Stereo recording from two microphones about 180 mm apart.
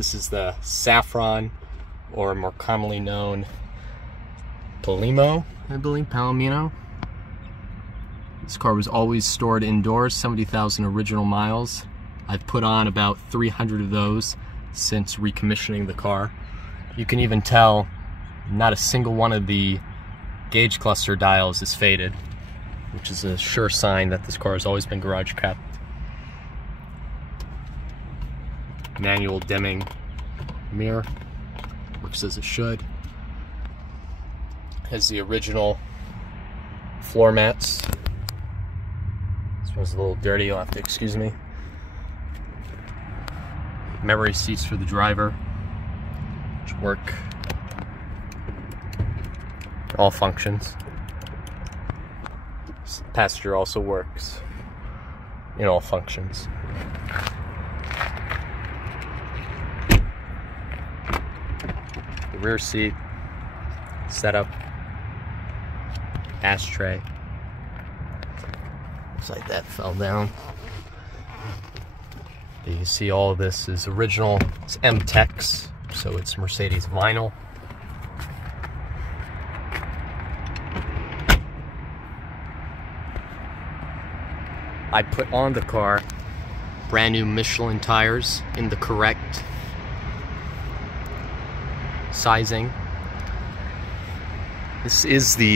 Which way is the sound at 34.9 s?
20° right (ahead or behind).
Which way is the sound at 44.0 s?
10° right (ahead or behind).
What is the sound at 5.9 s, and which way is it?
Speech, 20° right (ahead or behind).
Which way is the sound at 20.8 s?
20° right (ahead or behind).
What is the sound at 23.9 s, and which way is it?
Speech, 10° right (ahead or behind).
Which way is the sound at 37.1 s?
20° right (ahead or behind).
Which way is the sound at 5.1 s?
45° right (ahead or behind).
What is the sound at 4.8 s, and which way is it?
Speech, 35° right (ahead or behind).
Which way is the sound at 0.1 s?
15° right (ahead or behind).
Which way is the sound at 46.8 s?
5° right (ahead or behind).